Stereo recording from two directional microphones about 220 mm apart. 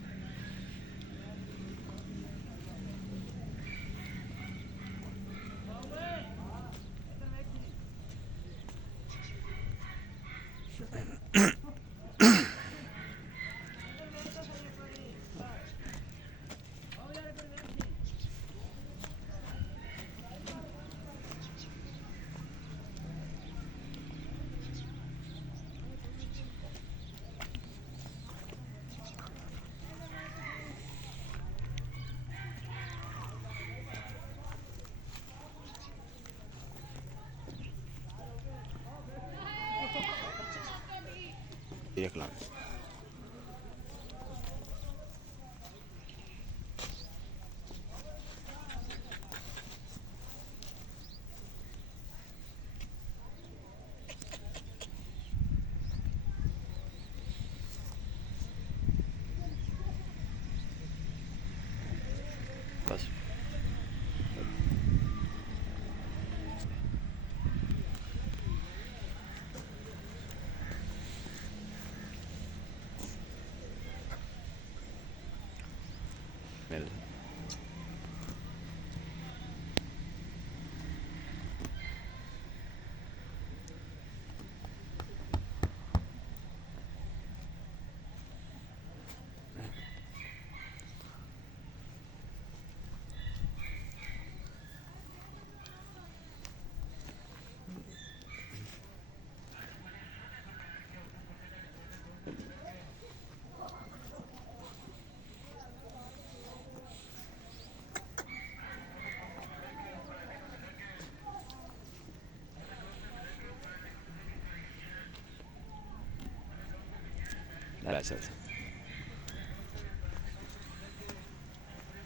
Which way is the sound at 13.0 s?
60° left (ahead or behind).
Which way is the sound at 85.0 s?
20° left (ahead or behind).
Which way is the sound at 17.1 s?
40° left (ahead or behind).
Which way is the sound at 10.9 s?
Centre (ahead or behind).